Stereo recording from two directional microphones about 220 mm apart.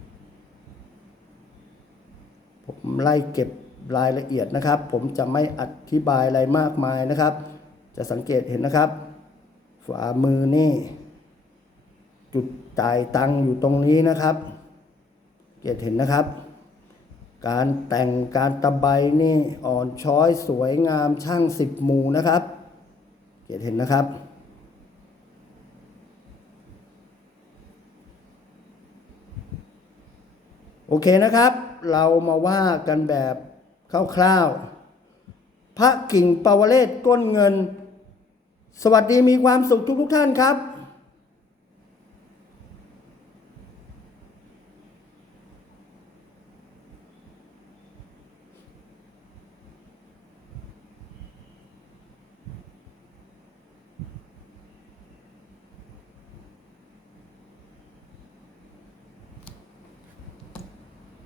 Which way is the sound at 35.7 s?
15° left (ahead or behind).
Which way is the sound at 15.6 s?
15° left (ahead or behind).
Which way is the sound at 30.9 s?
15° left (ahead or behind).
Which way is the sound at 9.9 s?
15° left (ahead or behind).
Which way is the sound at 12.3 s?
15° left (ahead or behind).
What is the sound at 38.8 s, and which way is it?
Speech, 15° left (ahead or behind).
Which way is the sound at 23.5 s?
15° left (ahead or behind).